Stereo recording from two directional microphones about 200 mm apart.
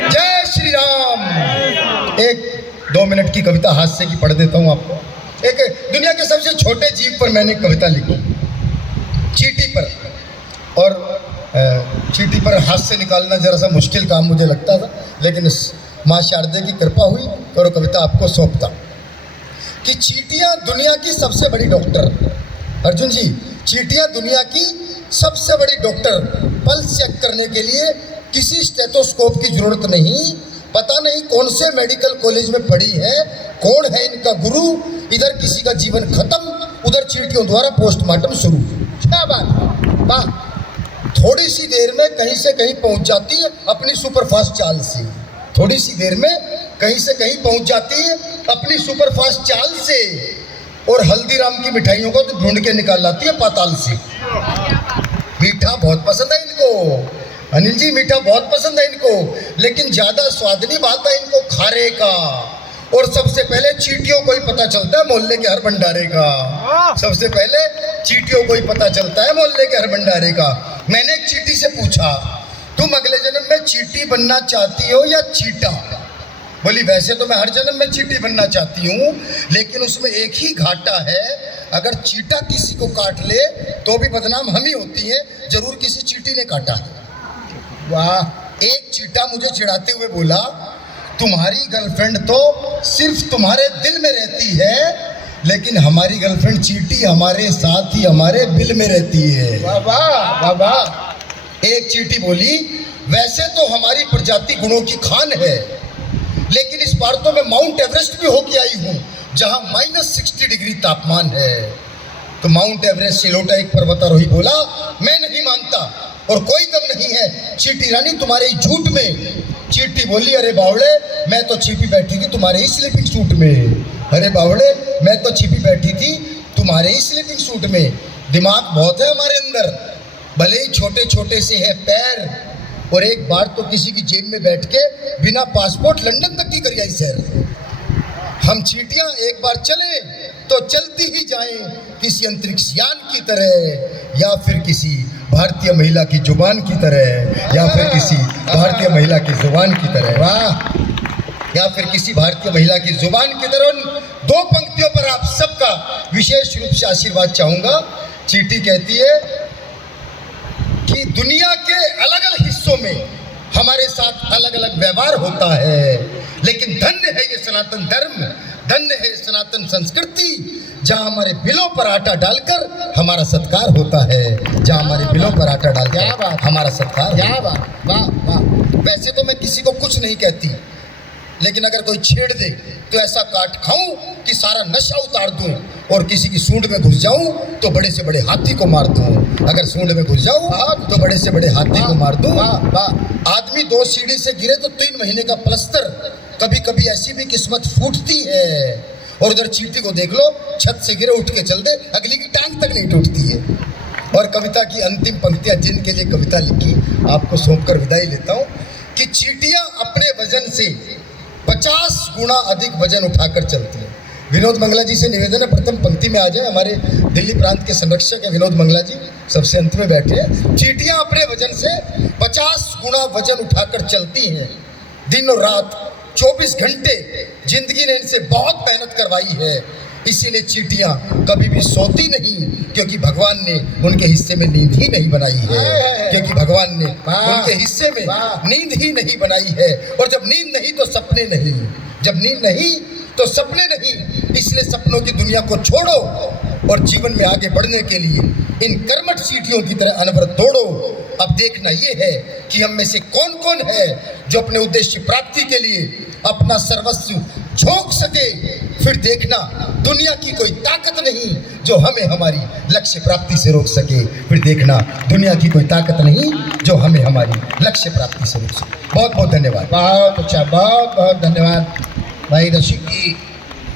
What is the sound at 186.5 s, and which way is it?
A man's voice, 25° left (ahead or behind).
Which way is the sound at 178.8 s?
30° left (ahead or behind).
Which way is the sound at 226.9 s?
5° left (ahead or behind).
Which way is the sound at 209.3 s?
25° left (ahead or behind).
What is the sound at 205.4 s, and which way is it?
A man's voice, 25° left (ahead or behind).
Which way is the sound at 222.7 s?
5° left (ahead or behind).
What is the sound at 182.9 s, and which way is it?
A man's voice, 30° left (ahead or behind).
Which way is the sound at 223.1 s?
25° left (ahead or behind).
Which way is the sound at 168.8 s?
10° left (ahead or behind).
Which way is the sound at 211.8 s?
25° left (ahead or behind).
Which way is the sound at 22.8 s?
25° left (ahead or behind).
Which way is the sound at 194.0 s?
30° left (ahead or behind).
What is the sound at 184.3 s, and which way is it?
A man's voice, 30° left (ahead or behind).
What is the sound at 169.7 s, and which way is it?
A man's voice, 25° left (ahead or behind).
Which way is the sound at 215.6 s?
10° left (ahead or behind).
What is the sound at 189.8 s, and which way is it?
A man's voice, 30° left (ahead or behind).